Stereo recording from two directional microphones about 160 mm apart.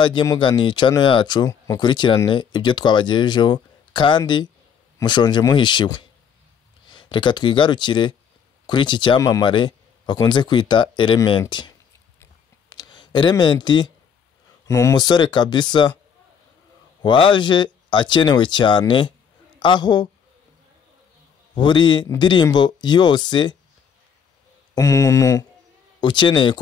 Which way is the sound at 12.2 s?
25° left (ahead or behind).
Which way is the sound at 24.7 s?
20° left (ahead or behind).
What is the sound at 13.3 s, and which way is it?
Speech, 25° left (ahead or behind).